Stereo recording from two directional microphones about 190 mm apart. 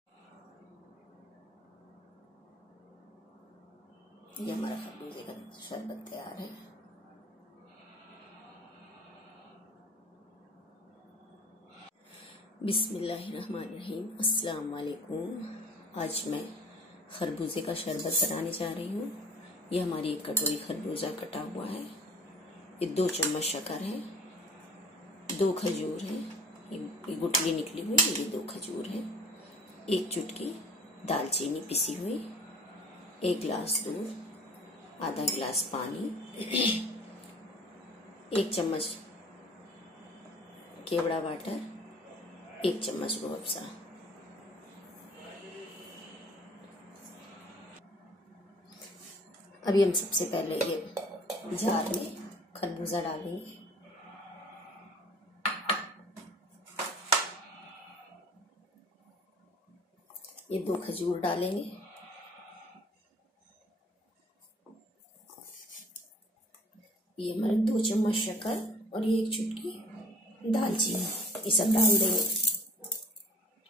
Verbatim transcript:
ये हमारा खरबूजे का शरबत तैयार है। बिस्मिल्लाहिर्रहमानिर्रहीम। अस्सलाम वालेकुम। आज मैं खरबूजे का शरबत बनाने जा रही हूँ। ये हमारी एक कटोरी खरबूजा कटा हुआ है। ये दो चम्मच शक्कर है, दो खजूर है, ये गुठली निकली हुई, ये दो खजूर है, एक चुटकी दालचीनी पिसी हुई, एक गिलास दूध, आधा गिलास पानी, एक चम्मच केवड़ा वाटर, एक चम्मच रूह अफ़ज़ा। अभी हम सबसे पहले ये जार में खरबूजा डालेंगे। ये दो खजूर डालेंगे, ये हमारे दो चम्मच शक्कर और ये एक चुटकी दालचीनी, ये सब डाल देंगे।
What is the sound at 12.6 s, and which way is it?
A woman's voice, 30° left (ahead or behind).